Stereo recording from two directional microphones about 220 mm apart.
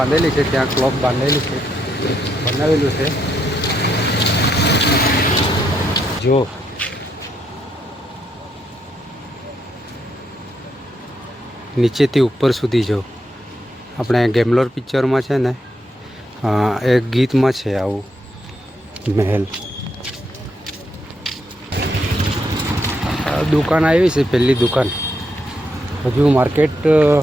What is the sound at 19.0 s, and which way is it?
Speech, 10° right (ahead or behind).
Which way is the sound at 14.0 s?
Centre (ahead or behind).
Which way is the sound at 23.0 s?
Centre (ahead or behind).